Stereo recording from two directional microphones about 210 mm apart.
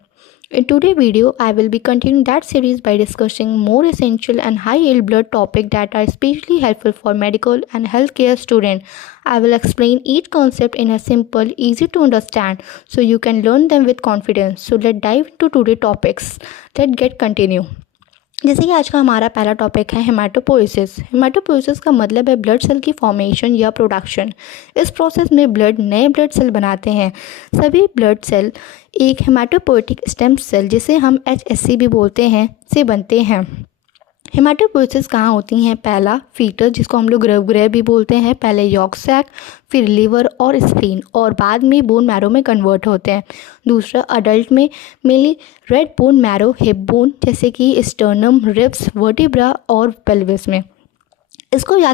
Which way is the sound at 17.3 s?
35° left (ahead or behind).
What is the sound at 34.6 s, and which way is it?
A woman's voice, 35° left (ahead or behind).